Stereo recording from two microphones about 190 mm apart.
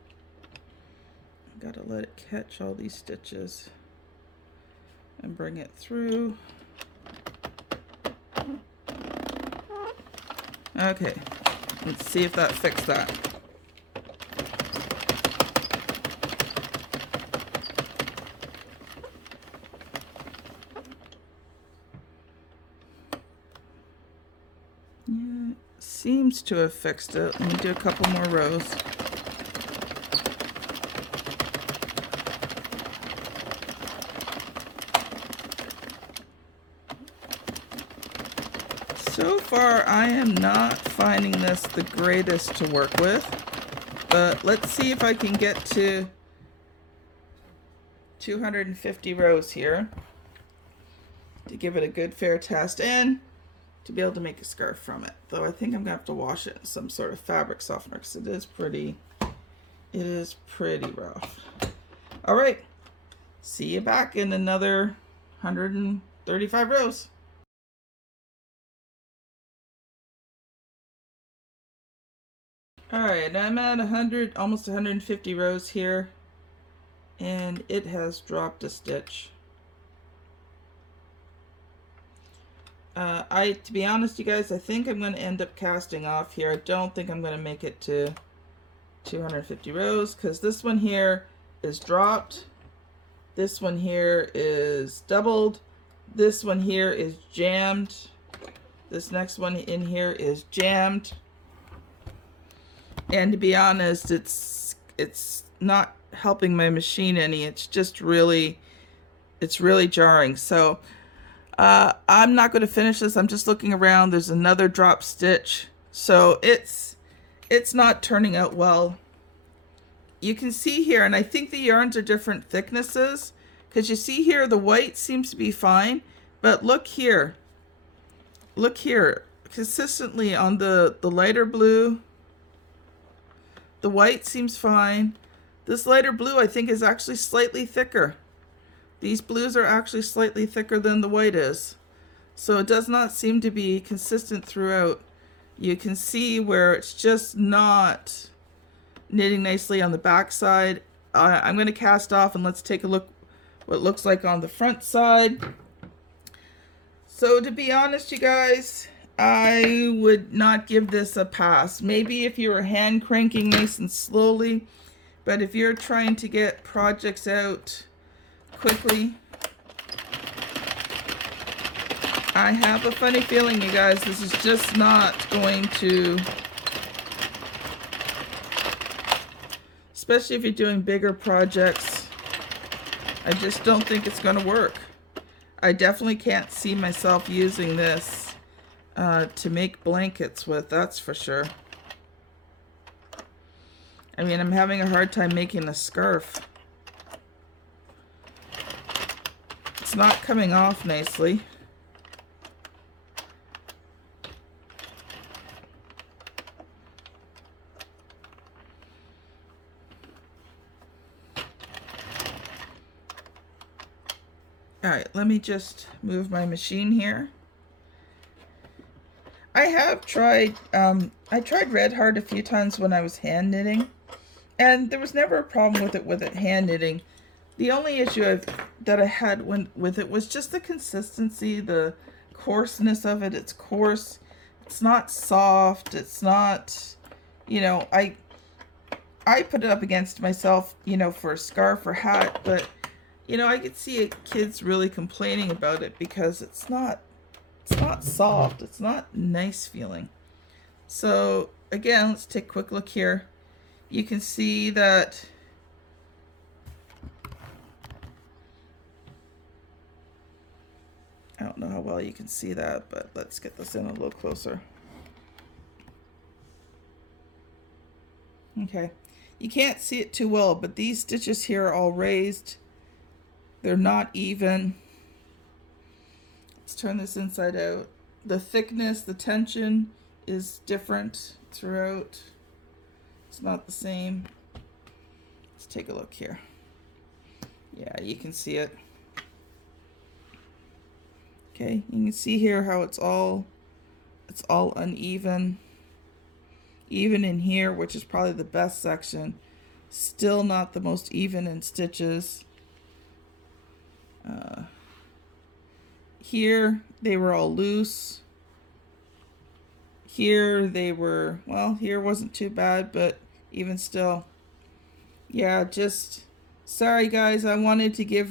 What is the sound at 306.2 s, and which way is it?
Speech, 55° left (ahead or behind).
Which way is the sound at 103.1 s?
65° left (ahead or behind).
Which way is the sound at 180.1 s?
55° left (ahead or behind).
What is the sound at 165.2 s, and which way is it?
Speech, 65° left (ahead or behind).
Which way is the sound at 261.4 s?
65° left (ahead or behind).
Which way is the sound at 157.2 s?
60° left (ahead or behind).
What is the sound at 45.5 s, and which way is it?
Speech, 65° left (ahead or behind).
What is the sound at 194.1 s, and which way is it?
Speech, 60° left (ahead or behind).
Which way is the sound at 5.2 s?
60° left (ahead or behind).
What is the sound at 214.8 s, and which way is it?
Speech, 60° left (ahead or behind).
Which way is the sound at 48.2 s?
60° left (ahead or behind).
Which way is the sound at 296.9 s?
60° left (ahead or behind).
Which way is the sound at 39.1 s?
60° left (ahead or behind).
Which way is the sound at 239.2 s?
60° left (ahead or behind).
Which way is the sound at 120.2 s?
65° left (ahead or behind).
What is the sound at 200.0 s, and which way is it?
Speech, 60° left (ahead or behind).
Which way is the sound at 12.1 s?
65° left (ahead or behind).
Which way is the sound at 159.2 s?
50° left (ahead or behind).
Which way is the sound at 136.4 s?
65° left (ahead or behind).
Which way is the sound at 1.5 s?
60° left (ahead or behind).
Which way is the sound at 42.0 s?
65° left (ahead or behind).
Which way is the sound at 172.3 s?
60° left (ahead or behind).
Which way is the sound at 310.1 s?
55° left (ahead or behind).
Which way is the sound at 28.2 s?
75° left (ahead or behind).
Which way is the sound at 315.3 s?
60° left (ahead or behind).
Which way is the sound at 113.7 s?
60° left (ahead or behind).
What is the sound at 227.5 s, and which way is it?
Speech, 55° left (ahead or behind).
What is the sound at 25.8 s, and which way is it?
Mechanisms, 55° left (ahead or behind).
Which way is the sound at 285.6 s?
55° left (ahead or behind).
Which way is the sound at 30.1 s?
15° left (ahead or behind).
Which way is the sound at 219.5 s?
55° left (ahead or behind).